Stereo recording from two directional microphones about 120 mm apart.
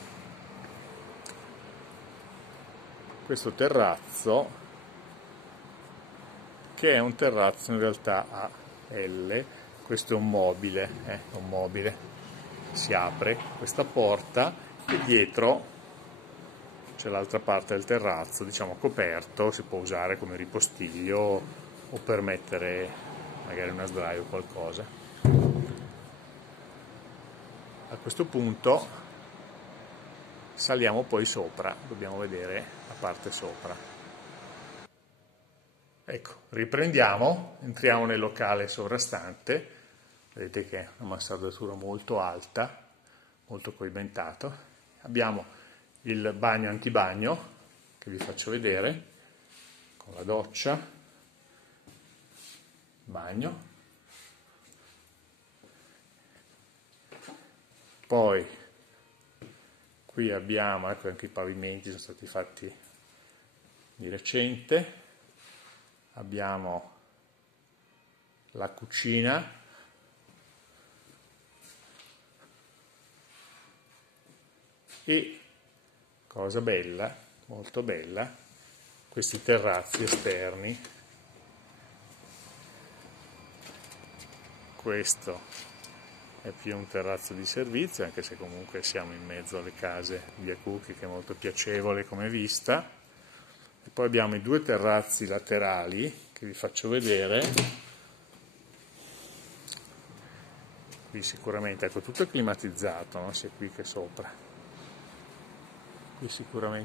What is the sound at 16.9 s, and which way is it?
Speech, 25° right (ahead or behind).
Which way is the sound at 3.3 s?
35° right (ahead or behind).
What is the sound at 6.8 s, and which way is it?
A man's voice, 40° right (ahead or behind).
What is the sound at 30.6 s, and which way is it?
Speech, 25° right (ahead or behind).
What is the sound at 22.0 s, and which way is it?
Speech, 25° right (ahead or behind).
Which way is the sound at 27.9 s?
25° right (ahead or behind).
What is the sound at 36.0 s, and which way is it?
Speech, 20° right (ahead or behind).